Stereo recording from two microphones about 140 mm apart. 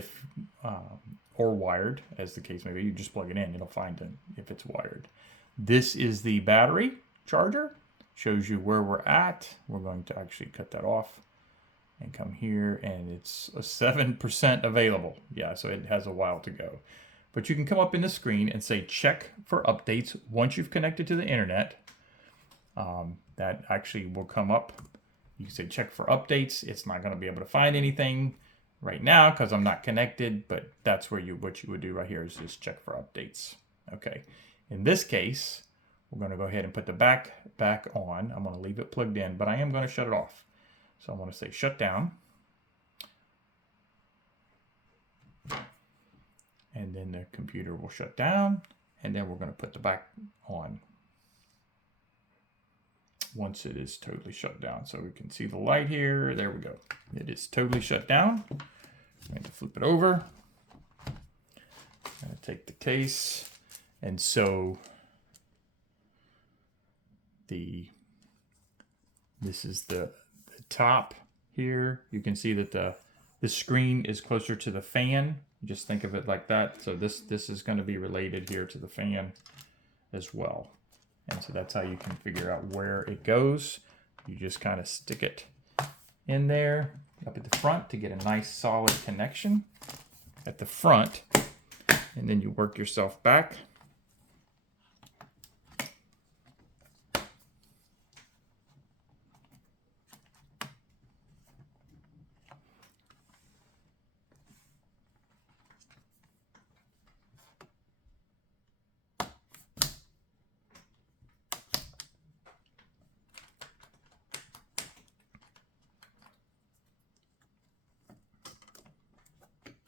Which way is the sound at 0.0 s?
60° right (ahead or behind).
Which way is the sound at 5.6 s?
50° right (ahead or behind).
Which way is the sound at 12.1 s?
55° right (ahead or behind).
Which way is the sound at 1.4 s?
50° right (ahead or behind).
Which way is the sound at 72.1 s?
65° right (ahead or behind).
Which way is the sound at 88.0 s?
60° right (ahead or behind).